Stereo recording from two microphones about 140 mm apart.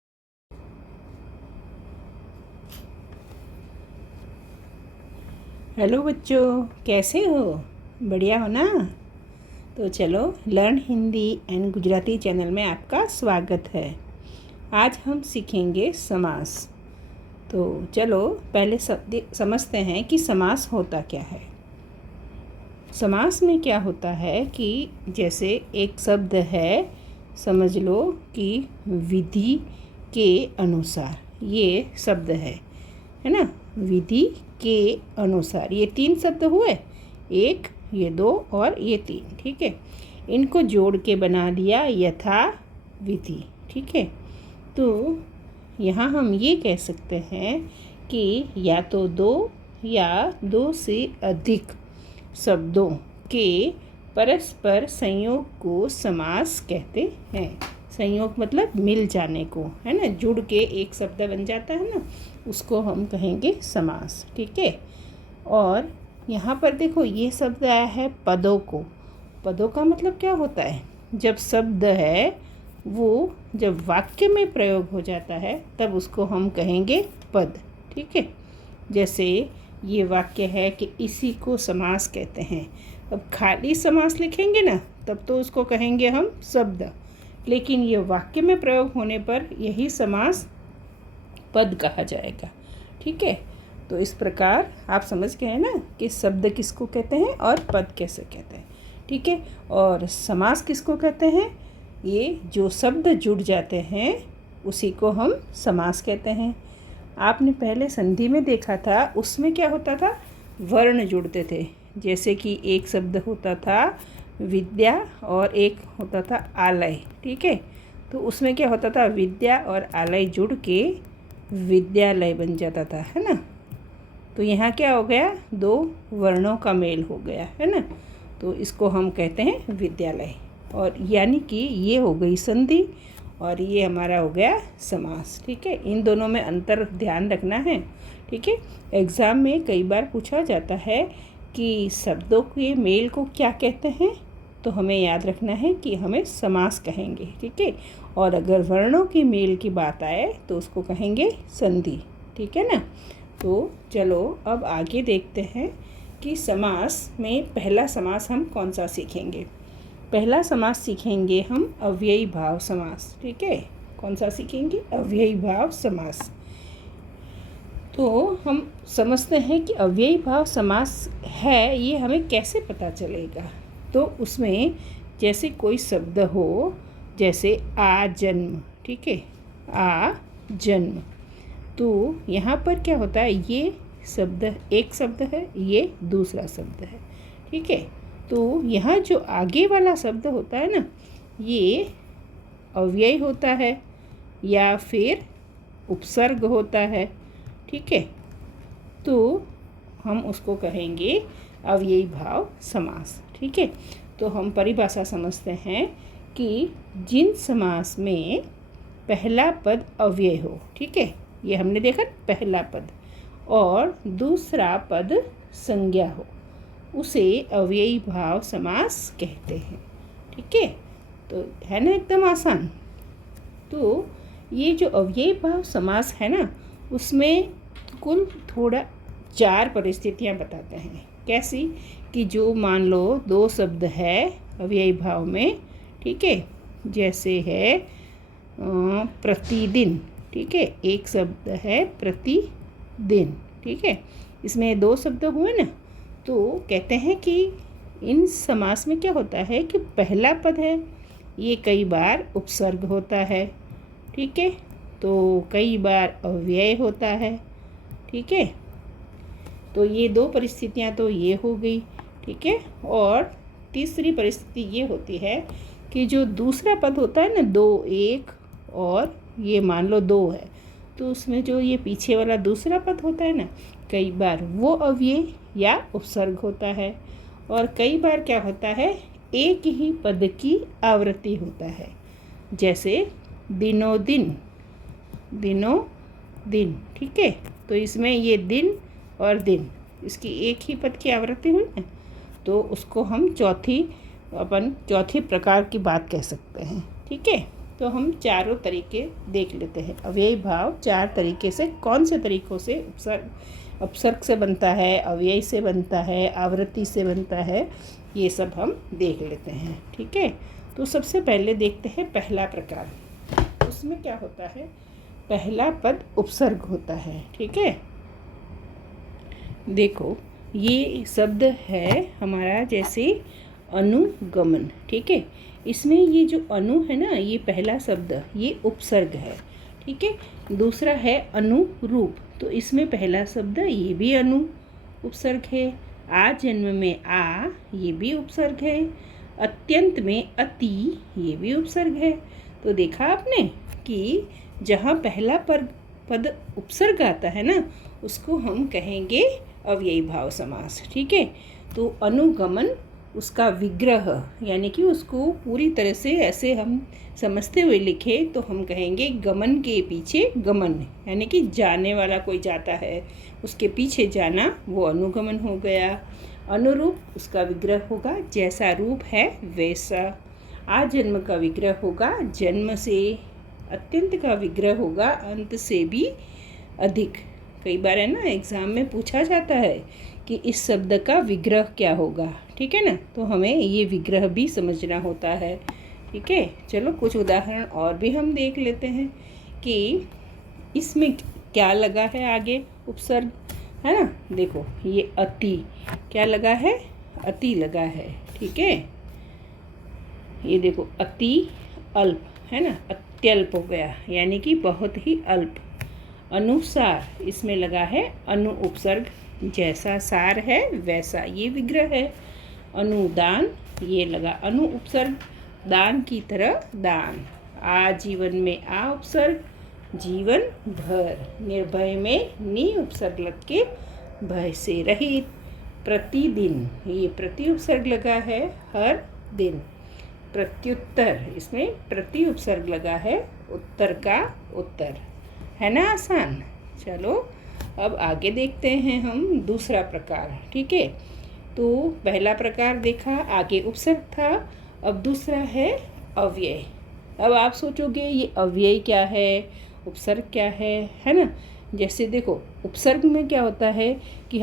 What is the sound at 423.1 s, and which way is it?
A woman's voice, 55° right (ahead or behind).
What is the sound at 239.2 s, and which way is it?
A woman's voice, 45° right (ahead or behind).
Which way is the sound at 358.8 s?
50° right (ahead or behind).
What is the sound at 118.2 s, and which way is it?
A woman's voice, 40° right (ahead or behind).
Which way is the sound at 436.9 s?
65° right (ahead or behind).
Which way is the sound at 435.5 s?
65° right (ahead or behind).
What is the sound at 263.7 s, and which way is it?
A woman's voice, 50° right (ahead or behind).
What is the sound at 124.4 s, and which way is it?
A woman's voice, 40° right (ahead or behind).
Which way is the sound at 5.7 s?
30° right (ahead or behind).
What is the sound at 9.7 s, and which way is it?
A woman's voice, 45° right (ahead or behind).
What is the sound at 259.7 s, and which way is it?
Speech, 50° right (ahead or behind).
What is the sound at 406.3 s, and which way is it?
A woman's voice, 40° right (ahead or behind).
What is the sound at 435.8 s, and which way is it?
Speech, 40° right (ahead or behind).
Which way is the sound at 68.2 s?
30° right (ahead or behind).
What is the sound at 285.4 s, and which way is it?
Speech, 50° right (ahead or behind).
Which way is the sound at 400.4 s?
45° right (ahead or behind).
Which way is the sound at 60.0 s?
45° right (ahead or behind).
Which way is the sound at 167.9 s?
50° right (ahead or behind).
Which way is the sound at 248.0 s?
35° right (ahead or behind).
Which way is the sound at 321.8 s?
55° right (ahead or behind).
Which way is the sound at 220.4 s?
45° right (ahead or behind).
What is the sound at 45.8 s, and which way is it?
A woman's voice, 45° right (ahead or behind).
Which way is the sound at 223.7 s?
50° right (ahead or behind).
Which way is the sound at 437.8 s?
45° right (ahead or behind).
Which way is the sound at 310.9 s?
35° right (ahead or behind).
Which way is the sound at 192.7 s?
45° right (ahead or behind).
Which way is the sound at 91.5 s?
35° right (ahead or behind).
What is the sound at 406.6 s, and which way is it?
A woman's voice, 40° right (ahead or behind).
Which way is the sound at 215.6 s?
40° right (ahead or behind).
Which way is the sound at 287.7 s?
50° right (ahead or behind).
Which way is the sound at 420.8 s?
50° right (ahead or behind).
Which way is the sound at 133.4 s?
50° right (ahead or behind).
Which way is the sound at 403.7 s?
55° right (ahead or behind).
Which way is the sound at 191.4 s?
60° right (ahead or behind).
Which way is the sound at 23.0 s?
40° right (ahead or behind).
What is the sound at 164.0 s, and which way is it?
A woman's voice, 45° right (ahead or behind).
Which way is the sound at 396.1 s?
55° right (ahead or behind).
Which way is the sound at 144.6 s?
40° right (ahead or behind).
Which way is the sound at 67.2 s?
55° right (ahead or behind).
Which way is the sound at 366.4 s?
45° right (ahead or behind).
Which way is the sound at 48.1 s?
40° right (ahead or behind).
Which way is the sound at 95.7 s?
30° right (ahead or behind).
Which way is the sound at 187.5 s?
55° right (ahead or behind).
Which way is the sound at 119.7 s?
45° right (ahead or behind).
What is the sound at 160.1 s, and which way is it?
Speech, 35° right (ahead or behind).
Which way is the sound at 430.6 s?
50° right (ahead or behind).